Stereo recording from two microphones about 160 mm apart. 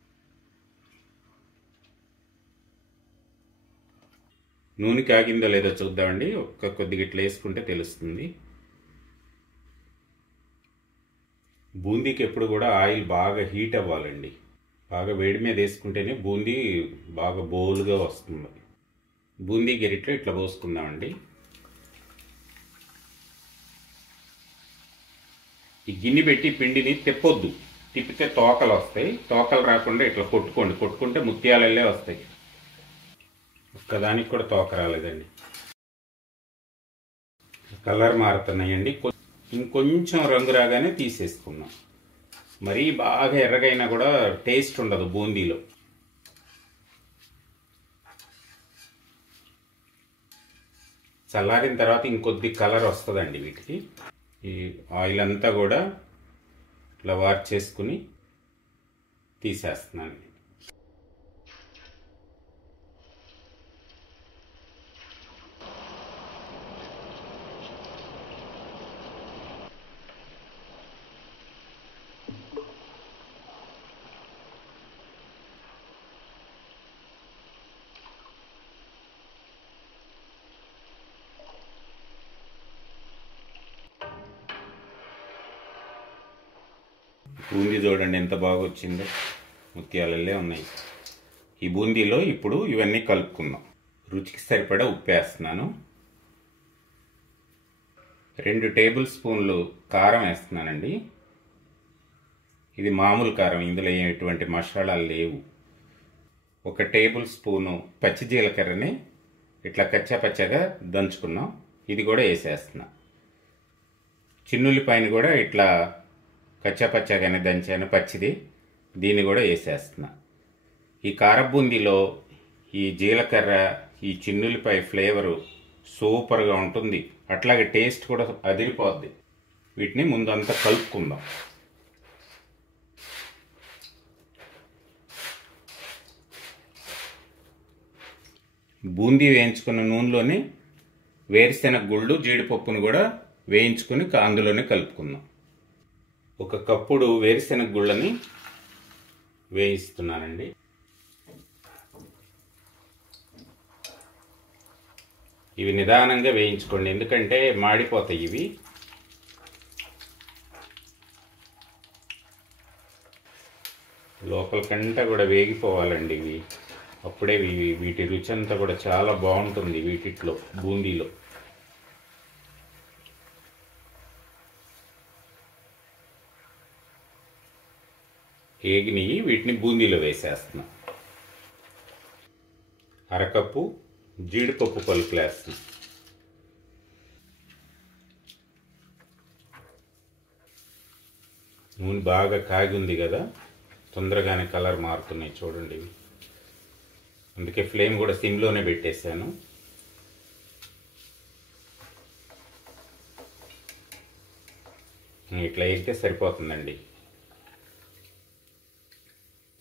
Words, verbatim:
నూనె కాగిందో లేదో చూద్దామండి. ఒక్క కొద్దిగా ఇట్లా వేసుకుంటే తెలుస్తుంది. బూందీకి ఎప్పుడు కూడా ఆయిల్ బాగా హీట్ అవ్వాలండి. బాగా వేడి మీద వేసుకుంటేనే బూందీ బాగా బోల్గా వస్తుంది. బూందీ గెరిట్లో ఇట్లా పోసుకుందామండి. ఈ గిన్నె పెట్టి పిండిని తెప్పొద్దు, తిప్పితే తోకలు వస్తాయి. తోకలు రాకుండా ఇట్లా కొట్టుకోండి, కొట్టుకుంటే ముత్యాలల్లే వస్తాయి. ఒక్కదానికి కూడా తోక రాలేదండి. కలర్ మారుతున్నాయండి. ఇంకొంచెం రంగు రాగానే తీసేసుకున్నాం. మరీ బాగా ఎర్రగైనా కూడా టేస్ట్ ఉండదు బూందీలో. చల్లారిన తర్వాత ఇంకొద్ది కలర్ వస్తుందండి వీటికి. ఈ ఆయిల్ అంతా కూడా ఇట్లా వాష్ చేసుకుని తీసేస్తున్నాను. బూందీ చూడండి ఎంత బాగా వచ్చిందో, ముత్యాలల్లే ఉన్నాయి. ఈ బూందీలో ఇప్పుడు ఇవన్నీ కలుపుకుందాం. రుచికి సరిపడా ఉప్పు వేస్తున్నాను. రెండు టేబుల్ స్పూన్లు కారం వేస్తున్నానండి. ఇది మామూలు కారం, ఇందులో ఎటువంటి మసాలాలు లేవు. ఒక టేబుల్ స్పూను పచ్చి జీలకర్రని ఇట్లా కచ్చా పచ్చగా దంచుకున్నాం, ఇది కూడా వేసేస్తున్నా. చిన్నుల్లిపాయని కూడా ఇట్లా కచ్చా పచ్చగానే దంచాను పచ్చిది, దీన్ని కూడా వేసేస్తున్నా. ఈ కారబూందీలో ఈ జీలకర్ర, ఈ చిన్నుల్లిపాయ ఫ్లేవరు సూపర్గా ఉంటుంది. అట్లాగే టేస్ట్ కూడా అదిరిపోద్ది. వీటిని ముందంతా కలుపుకుందాం. బూందీ వేయించుకున్న నూనెలోని వేరుశెనగ గుళ్ళు, జీడిపప్పును కూడా వేయించుకుని అందులోనే కలుపుకుందాం. ఒక కప్పుడు వేరుశెనగ గుళ్ళని వేయిస్తున్నానండి. ఇవి నిదానంగా వేయించుకోండి, ఎందుకంటే మాడిపోతాయి ఇవి. లోపలికంతా కూడా వేగిపోవాలండి ఇవి, అప్పుడే వీటి రుచి అంతా కూడా చాలా బాగుంటుంది వీటిలో బూందీలో. ఏగినవి వీటిని బూందీలో వేసేస్తున్నాం. అరకప్పు జీడిపప్పు పలుకులు వేస్తున్నాం. నూనె బాగా కాగి ఉంది కదా, తొందరగానే కలర్ మారుతున్నాయి చూడండి ఇవి. అందుకే ఫ్లేమ్ కూడా సిమ్లోనే పెట్టేశాను. ఇట్లా అయితే సరిపోతుందండి.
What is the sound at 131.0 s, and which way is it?
Speech, 35° right (ahead or behind).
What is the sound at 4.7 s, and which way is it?
Speech, 65° right (ahead or behind).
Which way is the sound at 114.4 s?
50° right (ahead or behind).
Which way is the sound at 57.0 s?
50° right (ahead or behind).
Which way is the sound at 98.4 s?
50° right (ahead or behind).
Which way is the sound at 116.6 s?
50° right (ahead or behind).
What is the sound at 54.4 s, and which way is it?
Speech, 65° right (ahead or behind).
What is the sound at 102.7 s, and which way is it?
Speech, 55° right (ahead or behind).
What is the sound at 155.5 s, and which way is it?
Speech, 45° right (ahead or behind).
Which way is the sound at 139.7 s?
55° right (ahead or behind).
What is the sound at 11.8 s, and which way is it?
Speech, 50° right (ahead or behind).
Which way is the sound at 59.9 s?
45° right (ahead or behind).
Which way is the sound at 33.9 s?
45° right (ahead or behind).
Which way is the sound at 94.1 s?
50° right (ahead or behind).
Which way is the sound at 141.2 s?
65° right (ahead or behind).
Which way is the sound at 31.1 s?
65° right (ahead or behind).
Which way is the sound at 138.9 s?
60° right (ahead or behind).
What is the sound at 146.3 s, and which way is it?
Speech, 45° right (ahead or behind).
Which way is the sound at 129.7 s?
60° right (ahead or behind).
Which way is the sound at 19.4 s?
65° right (ahead or behind).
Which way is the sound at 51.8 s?
40° right (ahead or behind).